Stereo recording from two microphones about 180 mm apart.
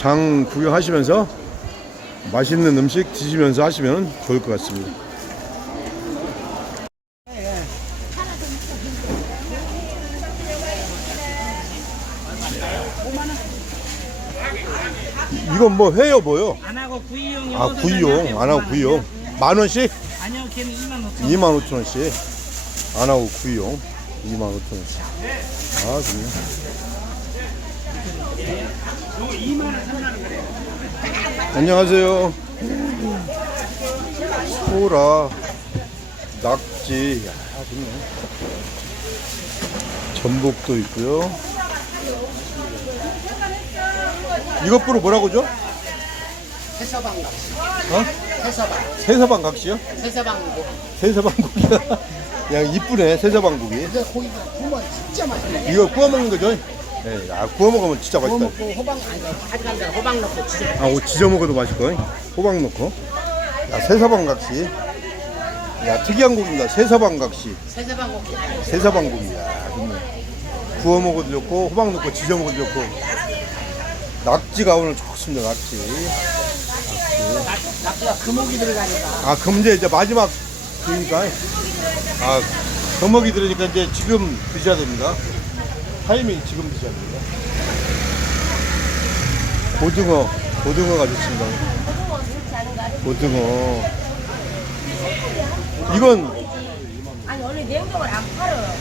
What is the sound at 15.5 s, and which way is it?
Speech, 15° left (ahead or behind).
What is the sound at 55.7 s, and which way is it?
Speech, 5° right (ahead or behind).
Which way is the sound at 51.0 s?
15° right (ahead or behind).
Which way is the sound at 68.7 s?
5° left (ahead or behind).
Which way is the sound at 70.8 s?
10° left (ahead or behind).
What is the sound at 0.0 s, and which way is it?
Speech, centre (ahead or behind).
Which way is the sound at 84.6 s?
15° right (ahead or behind).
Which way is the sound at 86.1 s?
30° right (ahead or behind).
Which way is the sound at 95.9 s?
Centre (ahead or behind).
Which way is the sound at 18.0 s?
Centre (ahead or behind).